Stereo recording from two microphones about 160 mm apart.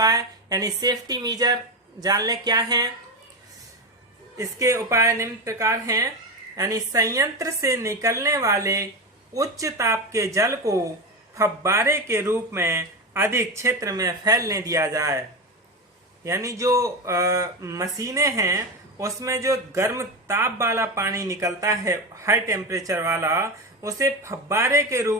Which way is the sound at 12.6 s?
15° right (ahead or behind).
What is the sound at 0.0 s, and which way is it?
A woman's voice, 20° right (ahead or behind).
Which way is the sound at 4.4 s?
20° right (ahead or behind).